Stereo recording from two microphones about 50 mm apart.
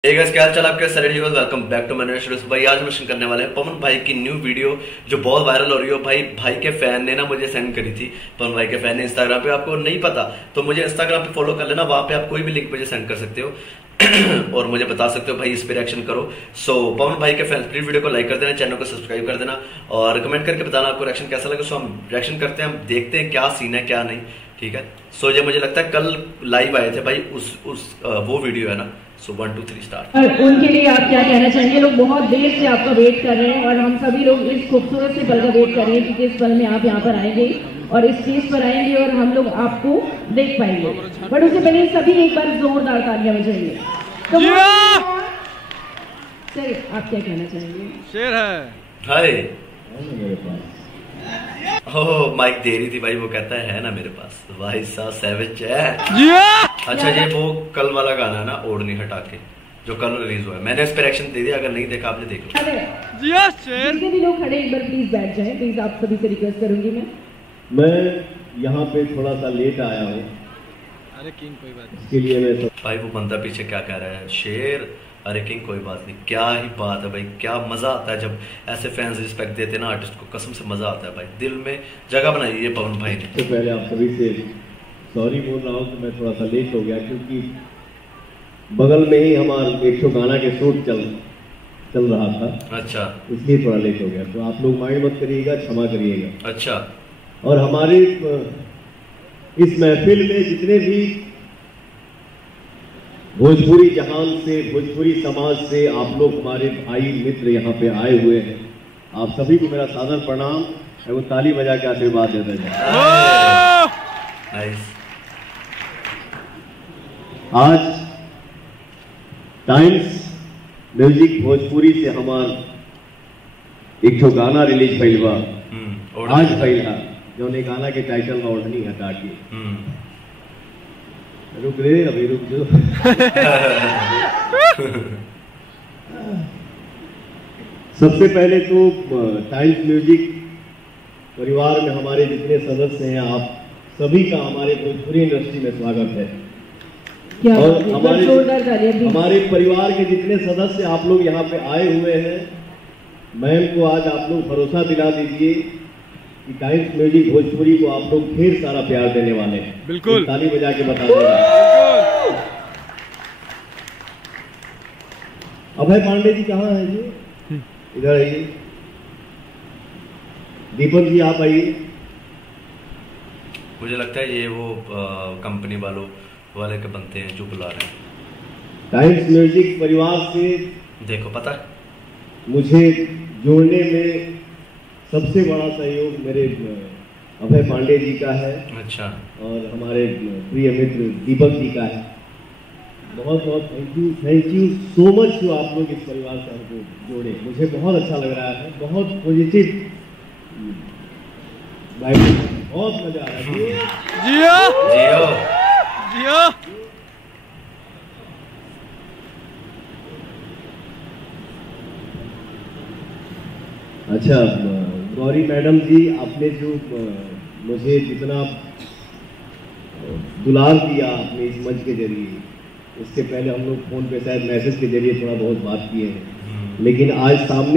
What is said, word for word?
एक गाइस क्या हाल चाल आपके सारे video welcome back to my new video. भाई आज हम करने वाले हैं पवन भाई की न्यू वीडियो जो बहुत वायरल हो रही है। भाई भाई के फैन ने ना मुझे सेंड करी थी, पवन भाई के फैन ने इंस्टाग्राम पे। आपको नहीं पता तो मुझे इंस्टाग्राम पे फॉलो कर लेना, वहां पे आप कोई भी लिंक मुझे सेंड कर सकते हो और मुझे बता सकते हो भाई इस पे रिएक्शन करो। सो so, पवन भाई के फैन प्लीज वीडियो को लाइक कर देना, चैनल को सब्सक्राइब कर देना और कमेंट करके बताना आपको रिएक्शन कैसा लगा। सो so, हम रिएक्शन करते हैं, हम देखते हैं क्या सीन है क्या नहीं, ठीक है। सो so, ये मुझे लगता है कल लाइव आए थे भाई, उस उस आ, वो वीडियो है ना। So one two three start. उनके लिए आप क्या कहना चाहेंगे? लोग बहुत देर से आपका वेट कर रहे हैं और हम सभी लोग इस खूबसूरत से पल का वेट कर रहे हैं क्योंकि इस पल में आप यहाँ पर आएंगे और इस स्टेज पर आएंगे और हम लोग आपको देख पाएंगे। बट उससे पहले सभी एक बार जोरदार तालियां बजाइए। तो सर आप क्या कहना चाहेंगे? शेर है हाय ओह माइक दे रही थी भाई, वो कहता है, है ना मेरे पास भाई साहब सैवेज है। अच्छा ये वो कल वाला गाना है ना, ओढ़नी हटा के, जो कल रिलीज हुआ है। मैंने इस पर रिएक्शन दे दिया, अगर नहीं देखा आपने देख लो। जितने भी लोग खड़े एक बार प्लीज बैठ जाएं, प्लीज आप सभी से रिक्वेस्ट करूंगी। मैं मैं यहाँ पे थोड़ा सा लेट आया हूँ। अरे किंग कोई बात नहीं, इसके लिए मैं भाई वो बंदा पीछे क्या कह रहा है, शेर अरे किंग कोई बात नहीं। क्या ही बात है भाई, क्या मजा आता है जब ऐसे फैंस रिस्पेक्ट देते ना आर्टिस्ट को, कसम से मजा आता है भाई, दिल में जगह बनाई है पवन भाई ने। तो पहले आप सभी से सॉरी बोल रहा हूँ कि मैं थोड़ा सा लेट हो गया क्योंकि बगल में ही हमारा एक शो गाना के शूट चल चल रहा था। अच्छा, इसलिए थोड़ा लेट हो गया, तो आप लोग माइंड मत करिएगा, क्षमा करिएगा। अच्छा, और हमारी इस महफिल में जितने भी भोजपुरी जहान से, भोजपुरी समाज से आप लोग हमारे भाई मित्र यहाँ पे आए हुए हैं, आप सभी को मेरा सादर प्रणाम। मैं वो ताली बजा के आशीर्वाद देता जाए। आज टाइम्स म्यूजिक भोजपुरी से हमार एक जो गाना रिलीज भइल बा, आज भइल है, जो ने गाना के टाइटल में ओढ़नी हटा के। रुक रे अभी रुक जो सबसे पहले तो टाइम्स म्यूजिक परिवार में हमारे जितने सदस्य हैं, आप सभी का हमारे भोजपुरी इंडस्ट्री में स्वागत है। क्या और हमारे हमारे परिवार के जितने सदस्य आप लोग यहाँ पे आए हुए हैं, मैम को आज आप लोग भरोसा दिला दीजिए कि टाइम्स म्यूजिक भोजपुरी को आप लोग ढेर सारा प्यार देने वाले हैं। बिल्कुल, ताली बजा के बता दें। अभय पांडे जी कहाँ है जी? इधर आइए। दीपक जी आप आइए। मुझे लगता है ये वो कंपनी वालों वाले के बनते हैं जो बुला रहे हैं। टाइम्स म्यूजिक परिवार से देखो पता है मुझे जोड़ने में सबसे बड़ा सहयोग मेरे अभय पांडे जी का है। अच्छा, और हमारे प्रिय मित्र दीपक जी का है। बहुत बहुत thank you, thank you so much जो आप लोग इस परिवार से हमको जोड़े। मुझे बहुत अच्छा लग रहा है, बहुत पॉजिटिव, बहुत मजा आ रहा है। जियो जियो जियो। अच्छा गौरी मैडम जी, आपने जो मुझे जितना दुलार दिया अपने इस मंच के जरिए, इसके पहले हम लोग फोन पे शायद मैसेज के जरिए थोड़ा बहुत बात किए हैं, लेकिन आज सामने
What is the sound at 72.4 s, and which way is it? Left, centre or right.
A man's voice, left.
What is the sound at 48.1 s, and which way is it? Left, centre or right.
A man's voice, centre.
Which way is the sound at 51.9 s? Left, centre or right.
Left.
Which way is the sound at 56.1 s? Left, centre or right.
Centre.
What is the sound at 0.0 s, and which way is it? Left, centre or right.
A man's voice, centre.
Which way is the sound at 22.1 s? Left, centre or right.
Left.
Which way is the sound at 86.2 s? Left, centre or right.
Left.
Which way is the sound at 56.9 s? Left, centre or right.
Left.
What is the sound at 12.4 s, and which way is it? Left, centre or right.
A man's voice, left.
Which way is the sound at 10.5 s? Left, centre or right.
Centre.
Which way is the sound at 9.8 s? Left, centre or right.
Left.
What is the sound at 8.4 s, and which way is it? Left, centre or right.
A man's voice, centre.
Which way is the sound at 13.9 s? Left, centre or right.
Centre.